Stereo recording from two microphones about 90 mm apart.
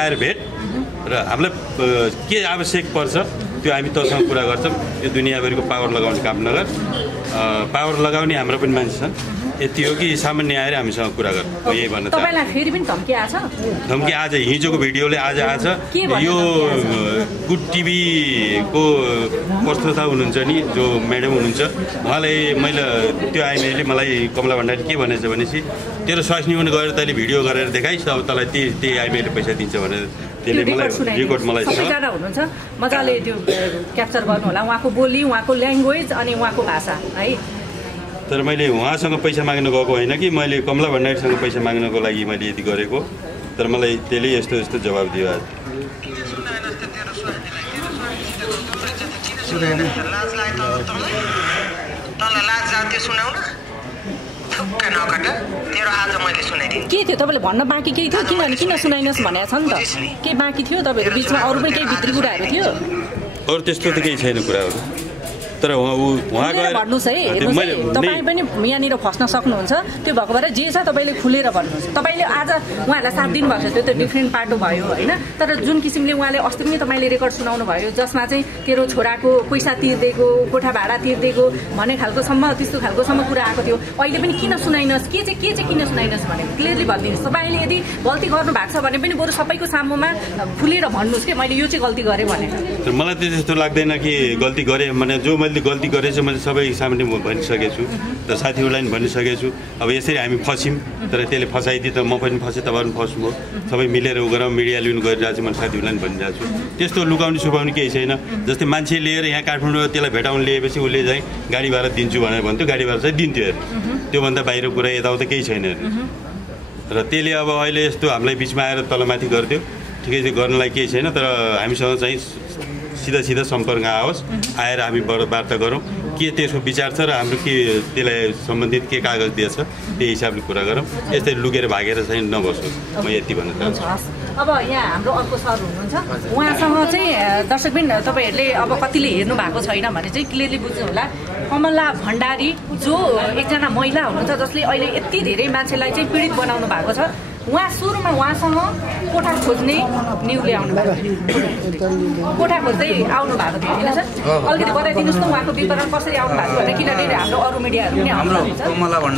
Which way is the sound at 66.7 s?
35° right (ahead or behind).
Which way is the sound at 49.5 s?
5° left (ahead or behind).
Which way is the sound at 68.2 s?
35° right (ahead or behind).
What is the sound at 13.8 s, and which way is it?
A man's voice, 5° right (ahead or behind).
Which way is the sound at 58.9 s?
40° right (ahead or behind).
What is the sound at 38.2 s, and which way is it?
A man's voice, 5° right (ahead or behind).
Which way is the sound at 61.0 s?
10° right (ahead or behind).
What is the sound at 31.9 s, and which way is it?
A woman's voice, 25° right (ahead or behind).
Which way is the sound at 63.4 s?
5° right (ahead or behind).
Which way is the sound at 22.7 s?
10° right (ahead or behind).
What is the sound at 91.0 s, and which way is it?
A woman's voice, 25° right (ahead or behind).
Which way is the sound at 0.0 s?
Centre (ahead or behind).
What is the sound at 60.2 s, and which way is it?
A woman's voice, 45° right (ahead or behind).